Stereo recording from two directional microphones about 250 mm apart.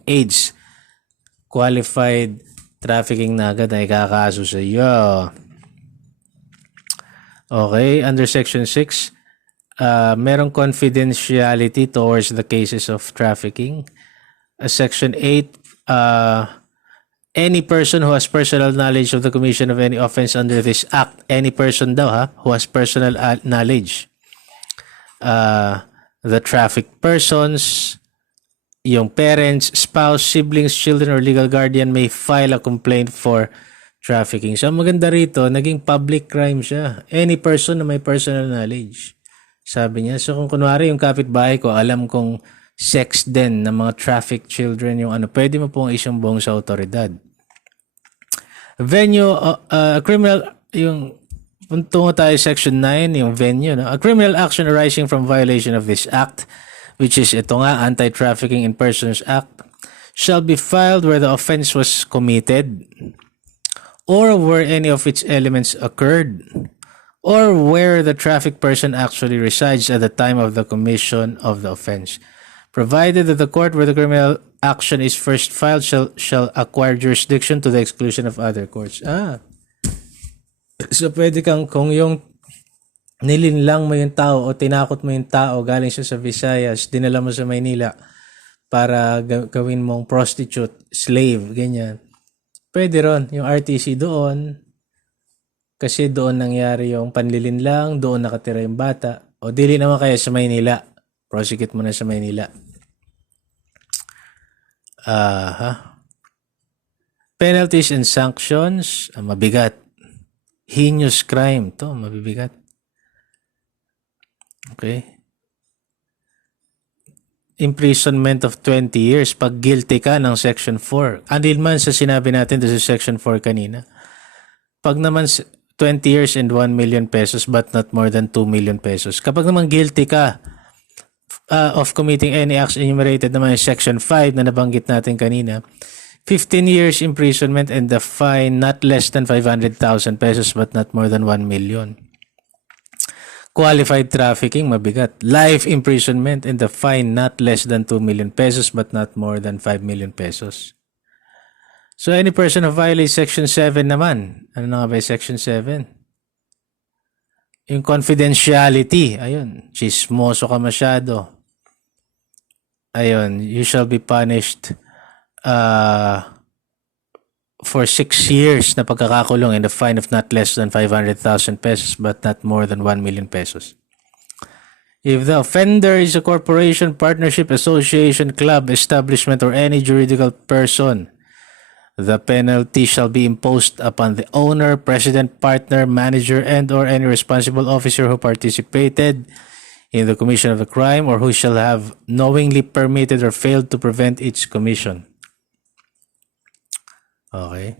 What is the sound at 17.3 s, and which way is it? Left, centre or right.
Speech, right.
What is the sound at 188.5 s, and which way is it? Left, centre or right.
Speech, right.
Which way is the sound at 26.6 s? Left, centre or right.
Right.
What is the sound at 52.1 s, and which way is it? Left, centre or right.
Speech, right.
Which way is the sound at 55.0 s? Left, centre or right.
Right.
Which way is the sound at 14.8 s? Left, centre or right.
Right.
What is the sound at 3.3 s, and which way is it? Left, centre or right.
Speech, right.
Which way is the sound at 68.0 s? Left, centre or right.
Right.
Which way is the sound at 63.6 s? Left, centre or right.
Right.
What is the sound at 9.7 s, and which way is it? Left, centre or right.
Speech, right.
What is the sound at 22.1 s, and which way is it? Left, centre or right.
Speech, right.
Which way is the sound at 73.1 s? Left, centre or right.
Right.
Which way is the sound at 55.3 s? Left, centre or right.
Right.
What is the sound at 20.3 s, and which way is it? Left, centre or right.
Speech, right.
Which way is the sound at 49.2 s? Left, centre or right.
Right.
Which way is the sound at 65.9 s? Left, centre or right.
Right.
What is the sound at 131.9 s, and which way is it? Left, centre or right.
Speech, right.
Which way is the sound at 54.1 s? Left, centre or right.
Right.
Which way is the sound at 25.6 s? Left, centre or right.
Right.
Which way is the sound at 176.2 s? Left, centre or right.
Right.